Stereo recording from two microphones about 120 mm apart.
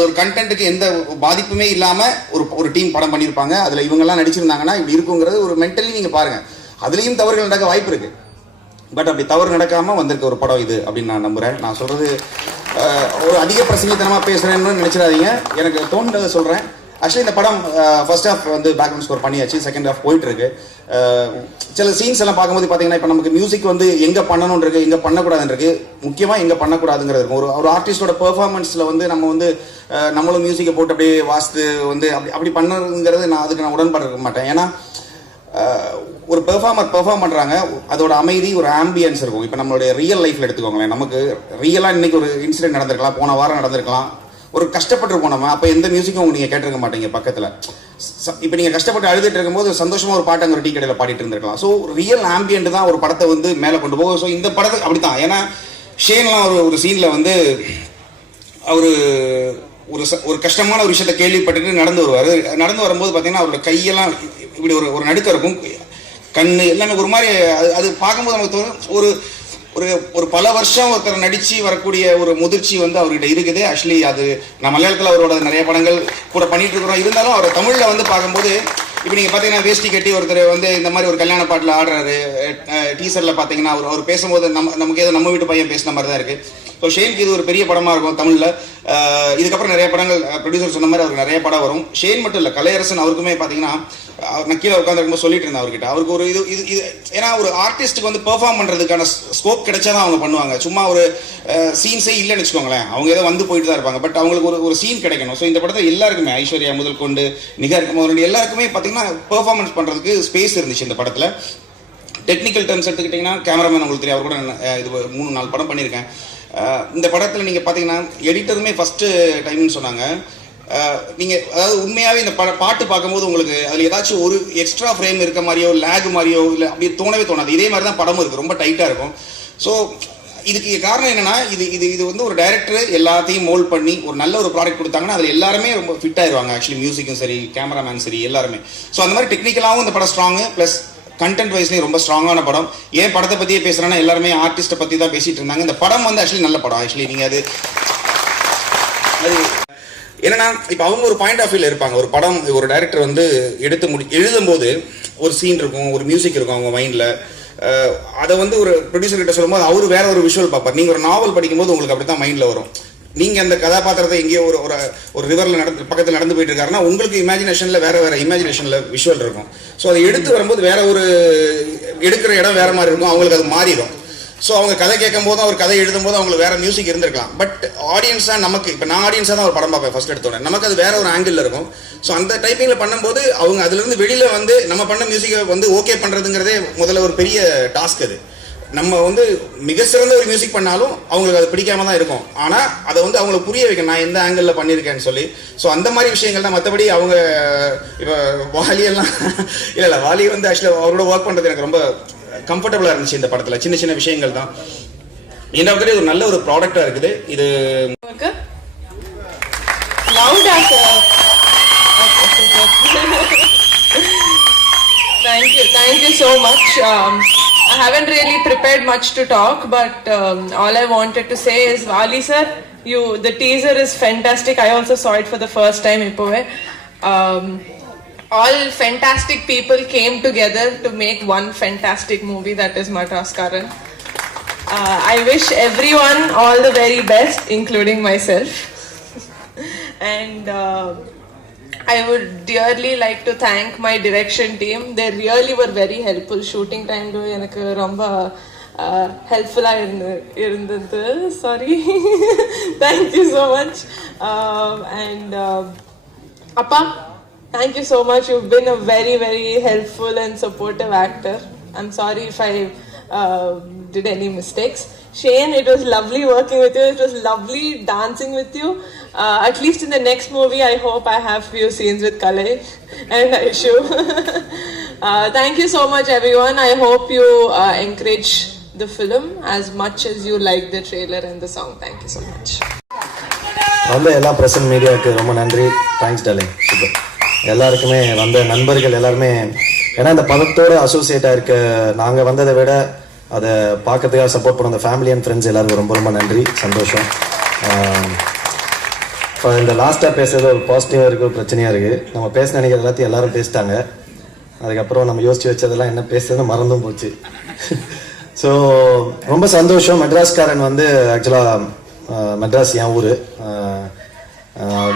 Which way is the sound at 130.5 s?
45° left (ahead or behind).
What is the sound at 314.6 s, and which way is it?
A man's voice, 40° left (ahead or behind).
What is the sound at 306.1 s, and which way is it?
A man's voice, 30° left (ahead or behind).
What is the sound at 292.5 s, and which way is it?
A man's voice, 30° left (ahead or behind).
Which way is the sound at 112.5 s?
40° left (ahead or behind).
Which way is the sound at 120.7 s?
40° left (ahead or behind).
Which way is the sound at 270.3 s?
10° left (ahead or behind).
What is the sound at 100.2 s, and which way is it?
A man's voice, 40° left (ahead or behind).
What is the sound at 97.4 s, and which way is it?
A man's voice, 50° left (ahead or behind).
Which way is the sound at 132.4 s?
40° left (ahead or behind).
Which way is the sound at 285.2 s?
30° left (ahead or behind).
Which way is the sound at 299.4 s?
40° left (ahead or behind).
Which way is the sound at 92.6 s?
40° left (ahead or behind).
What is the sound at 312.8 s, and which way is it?
Speech, 25° left (ahead or behind).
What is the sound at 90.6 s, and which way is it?
A man's voice, 35° left (ahead or behind).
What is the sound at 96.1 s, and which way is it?
A man's voice, 40° left (ahead or behind).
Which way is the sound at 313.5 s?
40° left (ahead or behind).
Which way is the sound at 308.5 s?
30° left (ahead or behind).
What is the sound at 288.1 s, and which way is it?
Speech, 25° left (ahead or behind).